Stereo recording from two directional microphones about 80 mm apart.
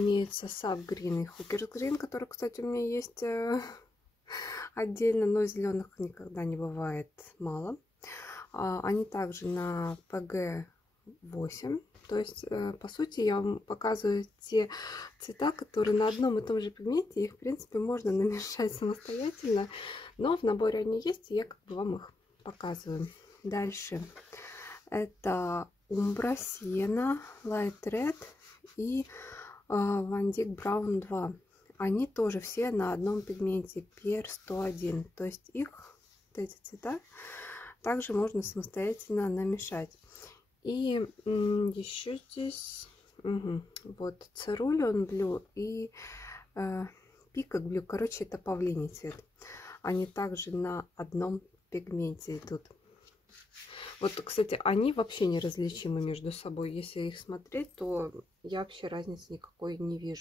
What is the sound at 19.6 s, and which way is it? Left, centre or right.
Speech, left.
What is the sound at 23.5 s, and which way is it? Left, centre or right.
Speech, left.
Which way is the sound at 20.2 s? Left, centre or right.
Left.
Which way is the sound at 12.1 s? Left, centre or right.
Left.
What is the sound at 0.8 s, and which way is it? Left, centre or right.
Speech, left.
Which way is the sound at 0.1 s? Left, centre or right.
Left.